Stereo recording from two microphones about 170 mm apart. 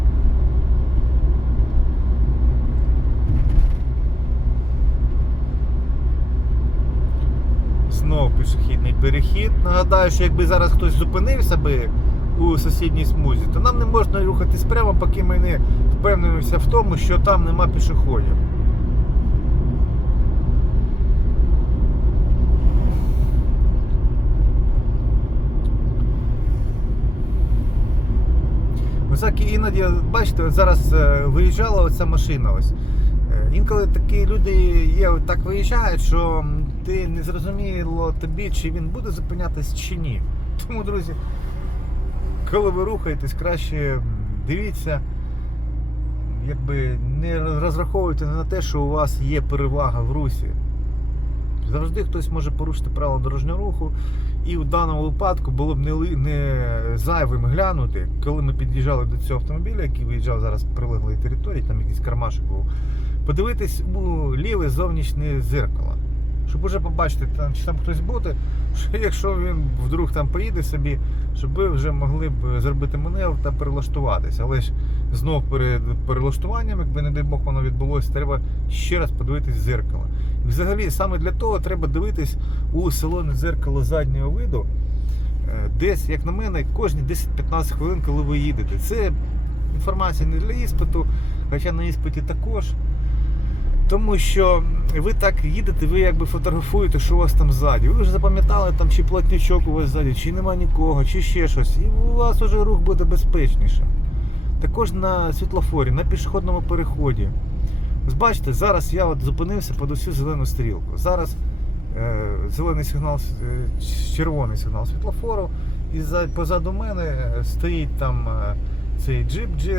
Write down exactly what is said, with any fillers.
Знову пішохідний перехід. Нагадаю, що якби зараз хтось зупинився би у сусідній смузі, то нам не можна рухатись прямо, поки ми не впевнимося в тому, що там нема пішоходів. Ось так іноді, бачите, от зараз виїжджала оця машина ось. Інколи такі люди є, так виїжджають, що ти не зрозуміло тобі, чи він буде зупинятись, чи ні. Тому, друзі, коли ви рухаєтесь, краще дивіться, якби не розраховуйте на те, що у вас є перевага в русі. Завжди хтось може порушити правила дорожнього руху, і в даному випадку було б не, не зайвим глянути, коли ми під'їжджали до цього автомобіля, який виїжджав зараз з прилеглої території, там якийсь кармашок був, подивитись у ліве зовнішнє дзеркало, щоб уже побачити, там, чи там хтось буде, що якщо він вдруг там поїде собі, щоб ви вже могли б зробити маневр та перелаштуватися. Але ж знов перед перелаштуванням, якби не дай Бог воно відбулося, треба ще раз подивитись в дзеркало. І взагалі саме для того треба дивитись у салонне дзеркало заднього виду, десь, як на мене, кожні десять-п'ятнадцять хвилин, коли ви їдете. Це інформація не для іспиту, хоча на іспиті також. Тому що ви так їдете, ви якби фотографуєте, що у вас там ззаді. Ви вже запам'ятали, там, чи плотничок у вас ззаді, чи нема нікого, чи ще щось. І у вас вже рух буде безпечнішим. Також на світлофорі, на пішохідному переході. Ось бачите, зараз я от зупинився під усю зелену стрілку. Зараз е, зелений сигнал, е, червоний сигнал світлофору. І за, позаду мене стоїть там е, цей джип джі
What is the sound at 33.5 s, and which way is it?
Speech, 30° left (ahead or behind).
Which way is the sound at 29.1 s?
35° left (ahead or behind).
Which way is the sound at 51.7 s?
35° left (ahead or behind).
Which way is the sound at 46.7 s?
40° left (ahead or behind).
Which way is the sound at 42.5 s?
35° left (ahead or behind).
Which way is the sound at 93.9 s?
45° left (ahead or behind).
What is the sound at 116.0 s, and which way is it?
Speech, 30° left (ahead or behind).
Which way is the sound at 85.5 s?
35° left (ahead or behind).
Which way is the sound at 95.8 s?
40° left (ahead or behind).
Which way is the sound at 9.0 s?
35° left (ahead or behind).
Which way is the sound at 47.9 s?
30° left (ahead or behind).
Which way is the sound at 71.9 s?
35° left (ahead or behind).